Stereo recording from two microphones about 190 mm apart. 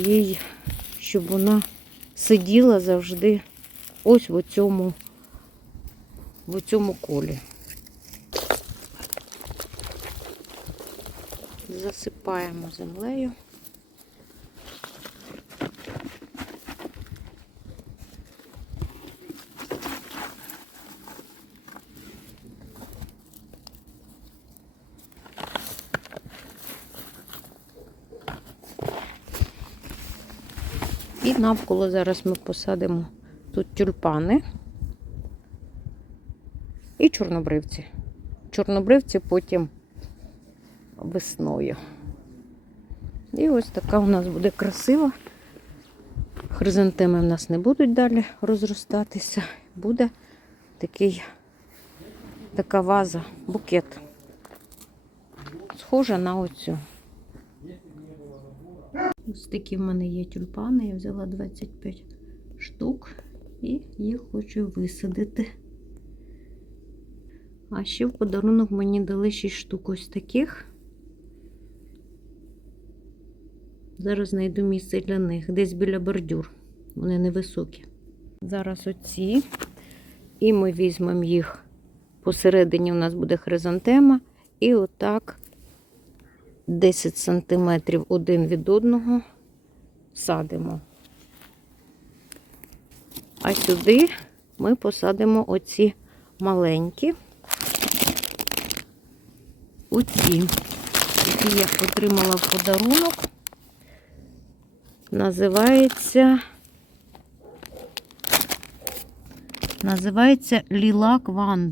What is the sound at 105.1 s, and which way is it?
Speech, 10° right (ahead or behind).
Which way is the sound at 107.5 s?
40° left (ahead or behind).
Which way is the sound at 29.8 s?
45° right (ahead or behind).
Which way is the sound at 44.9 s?
10° right (ahead or behind).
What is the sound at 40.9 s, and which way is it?
Speech, 10° right (ahead or behind).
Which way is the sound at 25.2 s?
10° right (ahead or behind).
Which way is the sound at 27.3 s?
10° right (ahead or behind).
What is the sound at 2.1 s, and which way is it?
A woman's voice, 5° right (ahead or behind).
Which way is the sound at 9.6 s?
25° right (ahead or behind).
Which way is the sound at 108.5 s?
10° left (ahead or behind).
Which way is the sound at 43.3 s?
Centre (ahead or behind).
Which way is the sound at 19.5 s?
20° left (ahead or behind).